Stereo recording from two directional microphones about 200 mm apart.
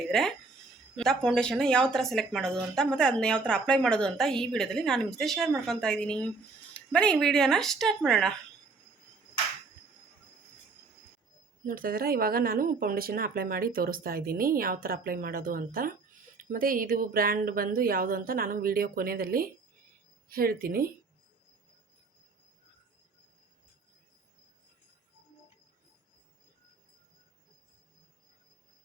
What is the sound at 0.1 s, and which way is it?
Speech, centre (ahead or behind).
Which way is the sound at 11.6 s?
45° right (ahead or behind).